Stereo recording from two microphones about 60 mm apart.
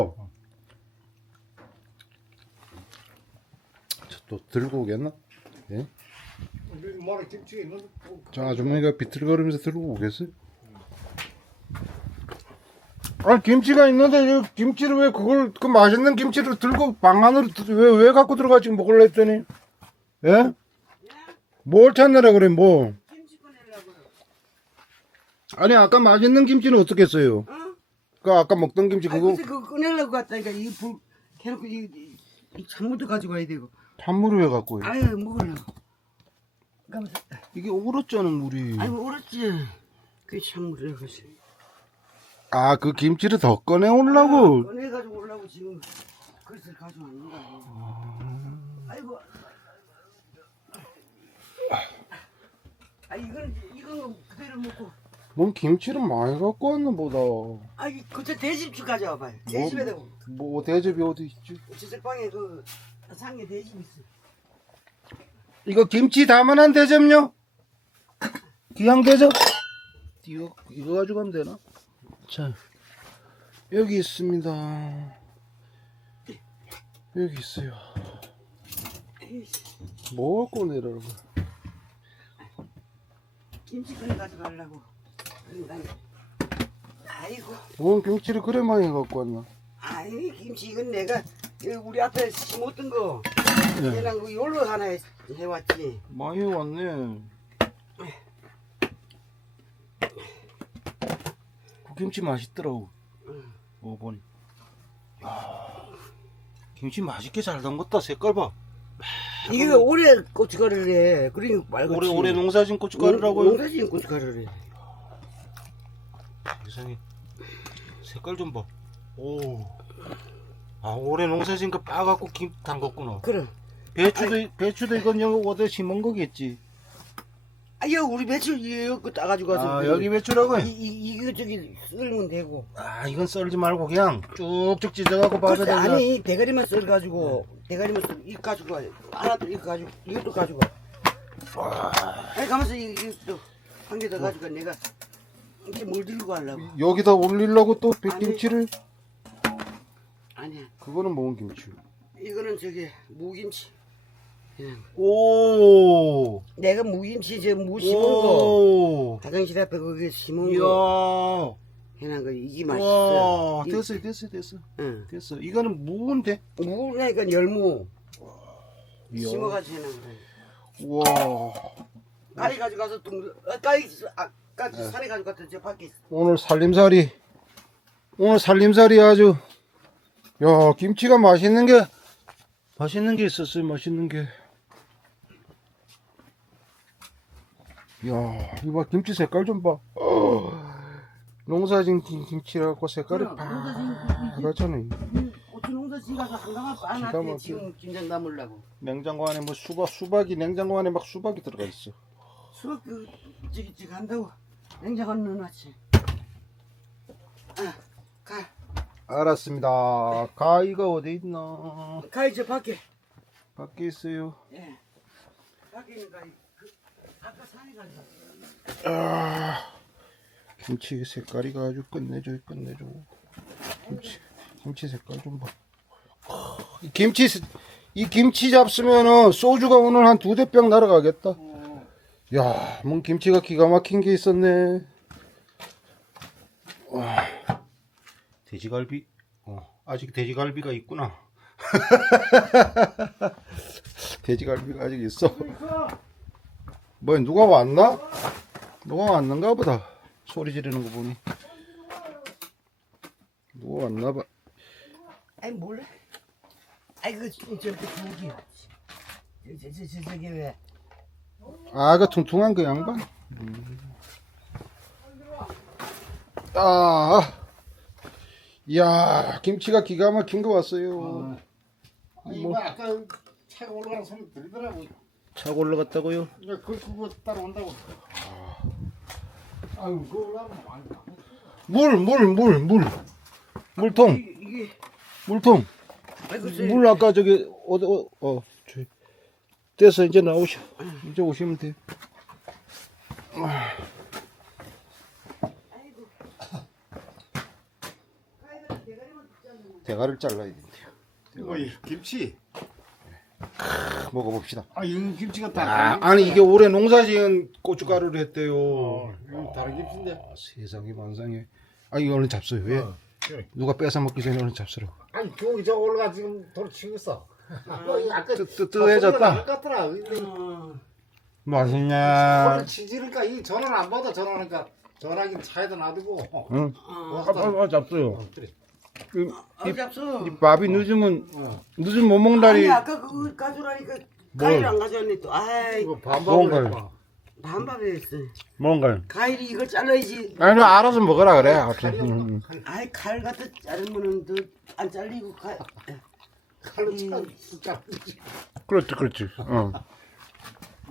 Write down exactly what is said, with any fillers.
또 들고 오겠나? 예? 저 아주머니가 비틀거리면서 들고 오겠어요? 아니 김치가 있는데 김치를 왜 그걸 그 맛있는 김치를 들고 방 안으로 왜, 왜 갖고 들어가 지금 먹으려 했더니 예? 뭘 찾느라 그래 뭐? 김치 꺼내려고. 아니 아까 맛있는 김치는 어떻게 했어요? 어? 그 아까 먹던 김치 그거. 아니, 그거 꺼내려고 갔다니까 이 불 해놓고 이, 이, 이 찬물도 가지고 와야 되고. 찬물을 왜 갖고 와요? 아유 먹으려고. 이게 얼었잖아 물이. 아니 얼었지. 그 찬물이라 그지. 아 그 김치를 더 꺼내 오려고. 아, 꺼내 가지고 오려고 지금 그릇을 가져왔는 거야. 아... 아이고. 아 이건 이건 그대로 먹고. 뭔 김치를 많이 갖고 왔나 보다. 아 그때 대집주 가져와 봐요. 대집에다. 뭐, 뭐 대집이 어디 있지? 저쪽방에 그 상에 대집 있어. 이거 김치 담아난 대접요? 기양 대접? 이거 이거 가지고 가면 되나? 자 여기 있습니다. 여기 있어요. 뭐 갖고 내려고? 김치 그래 가져가려고. 아이고. 뭔 김치를 그래 많이 갖고 왔나? 아이 김치 이건 내가 우리 앞에 심었던 거. 네. 얘랑 그 열로 하나 해왔지. 많이 해왔네. 그 김치 맛있더라고. 응. 먹어보니. 야, 김치 맛있게 잘 담궜다. 색깔 봐. 이게 왜 올해 고춧가루를 해? 그러니 말같이. 올해 올해 농사진 고춧가루라고요? 농사진 고춧가루를 해. 세상에 색깔 좀 봐. 오. 아 올해 농사진 거 빠갖고 김 담궜구나. 그래. 배추도 아이, 배추도 이건 여기 어디 심은 거겠지. 아 여 우리 배추 이거 따가지고 가서. 아 여기 배추라고? 이, 이 이거 저기 썰면 되고. 아 이건 썰지 말고 그냥 쭉쭉 찢어갖고 받아들여. 아니 대가리만 썰가지고 네. 대가리만 썰 이 가지고 와. 하나도 이거 가지고 이것도 가지고 와. 아니 가면서 이것도 한 개 더 가지고 뭐. 내가 이게 뭘 들고 가려고? 여기다 올리려고 또 백김치를? 아니, 아니야. 그거는 뭔 김치? 이거는 저기 무김치. 그냥. 오. 내가 무김치 저 무 심은 거. 화장실 앞에 거기 심은 이야. 거. 해난 거 이게 맛있어. 와, 됐어, 이, 됐어, 됐어. 응. 됐어. 이거는 무인데? 무라니까 열무. 심어가지고 해난 거야. 우와. 까리 가져가서 동, 까리, 아, 까지 네. 산에 가져갔다 저 밖에 있어. 오늘 살림살이, 오늘 살림살이 아주, 야, 김치가 맛있는 게, 맛있는 게 있었어요, 맛있는 게. 이야, 이거 봐, 김치 색깔 좀 봐. 농사진 김치라고 색깔이 파랗잖아요. 고추 농사진 가서 한강을 빠놨대 지금 김장 담으려고. 냉장고 안에 뭐 수박, 수박이 냉장고 안에 막 수박이 들어가 있어. 수박 그 지기지기 한다고 냉장고 넣어놨지. 아, 가. 알았습니다. 가위가 어디 있나? 가위 저 밖에. 밖에 있어요. 예. 밖에 있는 가위. 그 아까 산에 가서. 아. 김치 색깔이 아주 끝내줘, 끝내줘. 김치, 김치 색깔 좀 봐. 이 김치, 이 김치 잡수면은 소주가 오늘 한 두대 병 날아가겠다. 어. 야, 뭔 김치가 기가 막힌 게 있었네. 와, 돼지갈비, 어, 아직 돼지갈비가 있구나. 돼지갈비가 아직 있어. 뭐, 누가 왔나? 누가 왔는가 보다. 소리 지르는 거 보니 누가 왔나봐. 아이 몰라. 아이 그 저기 저기 저기 저기 저기 왜? 아, 그 퉁퉁한 그 양반. 음. 아, 이야, 김치가 기가 막힌 거 왔어요. 어. 아, 이거 뭐. 아까 차가 올라가는 소리 들리더라고. 차가 올라갔다고요? 그 그거 따라온다고. 아유, 물, 물, 물, 물. 물통. 이게, 이게... 물통. 아이고, 물 아까 저기, 어, 어, 어, 저, 떼서 이제 나오셔. 이제 오시면 돼. 아이고. 대가리를 잘라야 된대요. 어이, 김치. 크, 먹어봅시다. 아, 이 김치가 다. 아, 아니 이게 올해 농사지은 고춧가루를 했대요. 어, 이건 다른 김치인데. 아, 세상에 만상에. 아, 이거 얼른 잡숴요. 왜? 어, 그래. 누가 뺏어 먹기 전에 얼른 잡수라고. 아니, 저기 저 올라가 지금 돌 치고 있어. 아, 아까 뜨뜨해졌다. 같더라. 어. 맛있냐? 돌 치지니까 이 전화를 안 받아. 전화하니까 전화기 차에다 놔두고. 응. 어, 아, 잡숴요. 어, 그래. 그, 이, 이 밥이 늦으면 어. 늦으면 못 먹다리. 아니 아까 그거 가져라니까 가위를 안 가져왔네 또. 아이. 반밥을 했어. 반밥을 했어. 뭔가요? 가위를 이걸 잘라야지. 아니 너 알아서 먹으라 그래. 응. 아이 칼 갖다 자르면은 또 안 잘리고 칼. 칼로 차. 그렇지 그렇지. 어.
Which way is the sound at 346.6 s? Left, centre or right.
Right.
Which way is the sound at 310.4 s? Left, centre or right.
Centre.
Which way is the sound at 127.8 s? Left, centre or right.
Centre.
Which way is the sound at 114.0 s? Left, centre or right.
Left.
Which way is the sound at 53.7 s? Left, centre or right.
Centre.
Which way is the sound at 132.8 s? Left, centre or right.
Centre.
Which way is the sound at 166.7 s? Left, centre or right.
Left.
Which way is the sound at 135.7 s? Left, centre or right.
Left.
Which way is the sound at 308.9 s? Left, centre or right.
Right.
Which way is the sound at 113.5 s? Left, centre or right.
Left.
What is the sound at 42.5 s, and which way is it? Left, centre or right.
Speech, centre.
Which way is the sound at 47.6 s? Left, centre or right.
Right.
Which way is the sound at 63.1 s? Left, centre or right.
Left.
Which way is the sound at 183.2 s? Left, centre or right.
Centre.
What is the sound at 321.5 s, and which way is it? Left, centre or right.
Speech, centre.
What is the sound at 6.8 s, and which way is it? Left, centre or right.
Speech, right.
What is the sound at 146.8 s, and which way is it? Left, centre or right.
Speech, centre.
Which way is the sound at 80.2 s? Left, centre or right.
Centre.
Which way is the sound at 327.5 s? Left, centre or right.
Right.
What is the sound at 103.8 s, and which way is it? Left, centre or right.
Speech, right.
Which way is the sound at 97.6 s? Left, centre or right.
Right.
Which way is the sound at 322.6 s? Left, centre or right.
Right.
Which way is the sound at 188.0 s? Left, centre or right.
Centre.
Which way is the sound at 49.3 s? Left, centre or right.
Right.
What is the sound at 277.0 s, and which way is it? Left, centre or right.
Speech, left.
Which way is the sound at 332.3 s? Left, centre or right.
Centre.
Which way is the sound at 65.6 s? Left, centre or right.
Centre.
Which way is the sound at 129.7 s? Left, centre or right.
Centre.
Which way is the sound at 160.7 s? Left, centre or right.
Centre.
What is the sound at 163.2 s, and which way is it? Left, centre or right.
Speech, centre.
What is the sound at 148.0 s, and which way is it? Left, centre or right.
Speech, centre.